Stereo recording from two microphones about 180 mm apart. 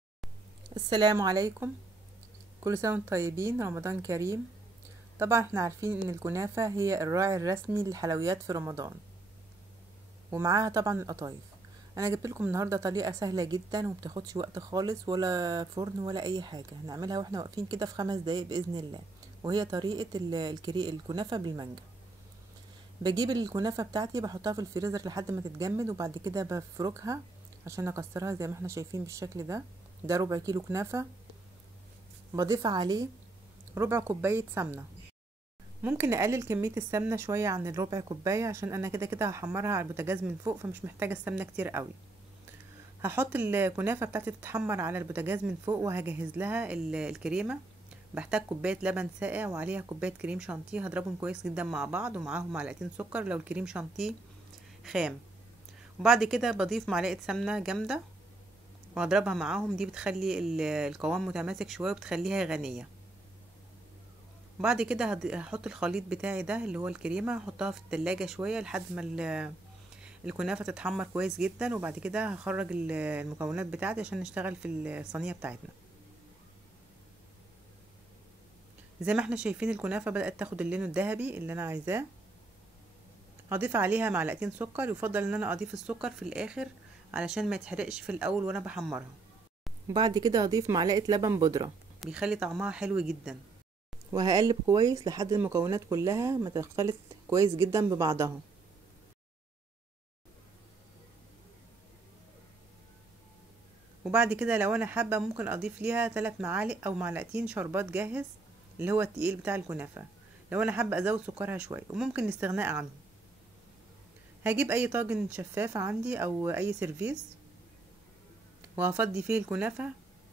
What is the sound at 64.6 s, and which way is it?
Speech, 5° right (ahead or behind).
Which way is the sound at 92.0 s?
5° right (ahead or behind).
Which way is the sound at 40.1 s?
15° right (ahead or behind).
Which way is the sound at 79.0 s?
5° right (ahead or behind).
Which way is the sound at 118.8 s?
10° right (ahead or behind).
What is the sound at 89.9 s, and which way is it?
Speech, 20° right (ahead or behind).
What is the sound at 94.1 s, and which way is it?
Speech, 20° right (ahead or behind).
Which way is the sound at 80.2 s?
10° right (ahead or behind).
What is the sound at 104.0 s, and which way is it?
Speech, 5° right (ahead or behind).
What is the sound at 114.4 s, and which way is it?
Speech, 10° right (ahead or behind).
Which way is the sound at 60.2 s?
Centre (ahead or behind).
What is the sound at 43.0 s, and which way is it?
A woman's voice, 10° right (ahead or behind).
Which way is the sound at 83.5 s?
10° right (ahead or behind).